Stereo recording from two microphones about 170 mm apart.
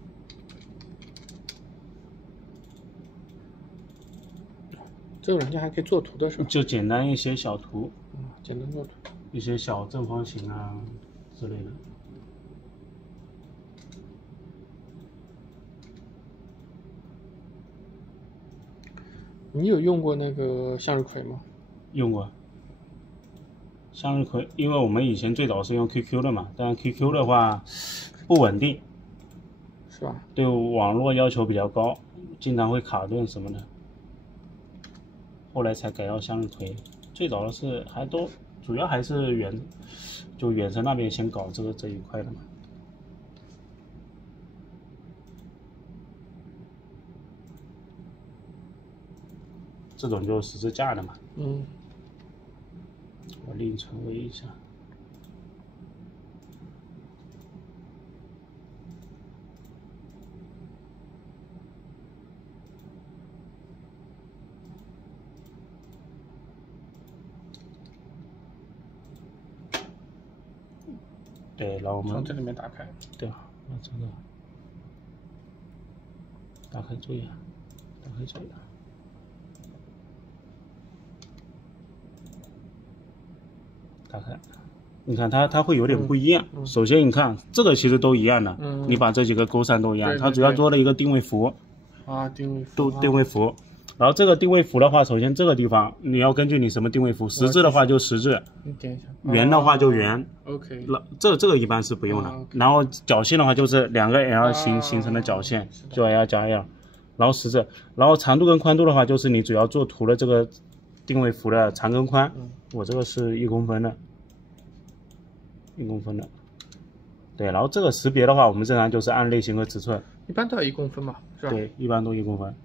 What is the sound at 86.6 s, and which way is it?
Speech, 35° left (ahead or behind).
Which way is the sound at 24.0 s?
40° left (ahead or behind).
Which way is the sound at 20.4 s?
35° left (ahead or behind).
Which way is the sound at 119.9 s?
10° left (ahead or behind).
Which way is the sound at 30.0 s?
30° left (ahead or behind).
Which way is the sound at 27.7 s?
25° left (ahead or behind).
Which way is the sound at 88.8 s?
30° left (ahead or behind).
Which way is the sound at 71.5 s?
30° left (ahead or behind).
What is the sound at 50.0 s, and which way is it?
Speech, 30° left (ahead or behind).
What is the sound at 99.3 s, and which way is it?
Speech, 25° left (ahead or behind).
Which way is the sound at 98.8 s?
15° left (ahead or behind).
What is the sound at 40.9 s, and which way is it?
Speech, 30° left (ahead or behind).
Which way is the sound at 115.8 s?
25° left (ahead or behind).